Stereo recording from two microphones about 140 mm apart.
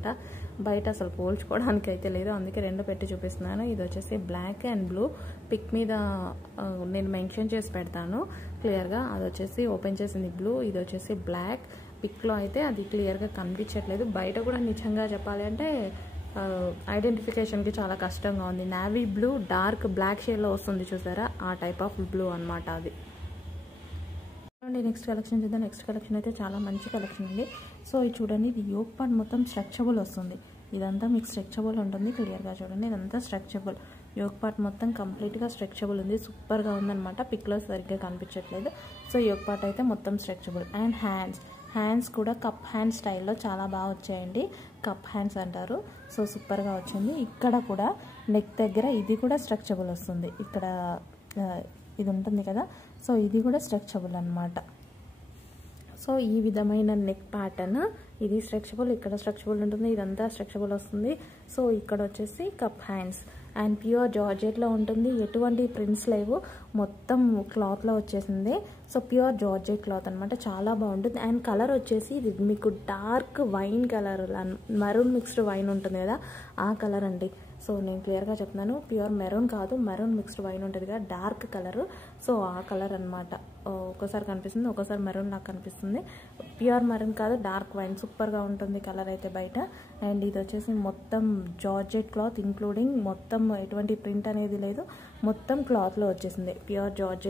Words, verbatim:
అనమాట. బయట అసలు పోల్చుకోవడానికి అయితే లేదు, అందుకే రెండు పెట్టి చూపిస్తున్నాను. ఇది వచ్చేసి బ్లాక్ అండ్ బ్లూ, పిక్ మీద నేను మెన్షన్ చేసి పెడతాను క్లియర్గా. అది వచ్చేసి ఓపెన్ చేసింది బ్లూ, ఇది వచ్చేసి బ్లాక్. పిక్లో అయితే అది క్లియర్గా కనిపించట్లేదు. బయట కూడా నిజంగా చెప్పాలి అంటే ఐడెంటిఫికేషన్కి చాలా కష్టంగా ఉంది. నావీ బ్లూ డార్క్ బ్లాక్ షేడ్లో వస్తుంది చూసారా, ఆ టైప్ ఆఫ్ బ్లూ అనమాట అది. నెక్స్ట్ కలెక్షన్ చూద్దాం. నెక్స్ట్ కలెక్షన్ అయితే చాలా మంచి కలెక్షన్ అండి. సో ఇది చూడండి, ఇది యోక్ పార్ట్ మొత్తం స్ట్రెచబుల్ వస్తుంది. ఇదంతా మీకు స్ట్రెచబుల్ ఉంటుంది, క్లియర్గా చూడండి. ఇదంతా స్ట్రెచబుల్, యోక్ పార్ట్ మొత్తం కంప్లీట్గా స్ట్రెచబుల్ ఉంది. సూపర్గా ఉందన్నమాట. పిక్లో సరిగ్గా కనిపించట్లేదు. సో యోక్ పార్ట్ అయితే మొత్తం స్ట్రెచబుల్. అండ్ హ్యాండ్స్ హ్యాండ్స్ కూడా కప్ హ్యాండ్ స్టైల్లో చాలా బాగా వచ్చాయండి. కప్ హ్యాండ్స్ అంటారు. సో సూపర్గా వచ్చింది. ఇక్కడ కూడా నెక్ దగ్గర ఇది కూడా స్ట్రెచబుల్ వస్తుంది. ఇక్కడ ఇది ఉంటుంది కదా, సో ఇది కూడా స్ట్రెచబుల్ అనమాట. సో ఈ విధమైన నెక్ ప్యాటర్న్, ఇది స్ట్రెచబుల్, ఇక్కడ స్ట్రెచబుల్ ఉంటుంది, ఇదంతా స్ట్రెచబుల్ వస్తుంది. సో ఇక్కడ వచ్చేసి కప్ హ్యాండ్స్ అండ్ ప్యూర్ జార్జెట్లో ఉంటుంది. ఎటువంటి ప్రింట్స్ లేవు, మొత్తం క్లాత్లో వచ్చేసింది. సో ప్యూర్ జార్జెట్ క్లాత్ అనమాట, చాలా బాగుంటుంది. అండ్ కలర్ వచ్చేసి ఇది మీకు dark wine colour, maroon mixed wine ఉంటుంది కదా, ఆ కలర్ అండి. సో నేను క్లియర్గా చెప్తున్నాను, ప్యూర్ మెరూన్ కాదు, మెరూన్ మిక్స్డ్ వైన్ ఉంటుంది కదా, డార్క్ కలర్. సో ఆ కలర్ అనమాట. ఒక్కోసారి కనిపిస్తుంది, ఒక్కోసారి మెరూన్ నాకు కనిపిస్తుంది. ప్యూర్ మెరూన్ కాదు, డార్క్ వైన్. సూపర్గా ఉంటుంది కలర్ అయితే బయట. అండ్ ఇది వచ్చేసి మొత్తం జార్జెట్ క్లాత్, ఇంక్లూడింగ్ మొత్తం ఎటువంటి ప్రింట్ అనేది లేదు, మొత్తం క్లాత్లో వచ్చేసింది. Pure georgette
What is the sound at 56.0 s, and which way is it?
A woman's voice, 25° left (ahead or behind).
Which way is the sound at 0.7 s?
20° left (ahead or behind).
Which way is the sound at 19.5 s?
20° left (ahead or behind).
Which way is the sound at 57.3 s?
10° left (ahead or behind).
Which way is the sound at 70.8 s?
15° left (ahead or behind).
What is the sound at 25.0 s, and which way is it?
A woman's voice, 20° left (ahead or behind).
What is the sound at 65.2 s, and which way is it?
A woman's voice, 15° left (ahead or behind).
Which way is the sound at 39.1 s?
20° left (ahead or behind).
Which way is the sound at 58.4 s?
15° left (ahead or behind).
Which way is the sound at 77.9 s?
25° left (ahead or behind).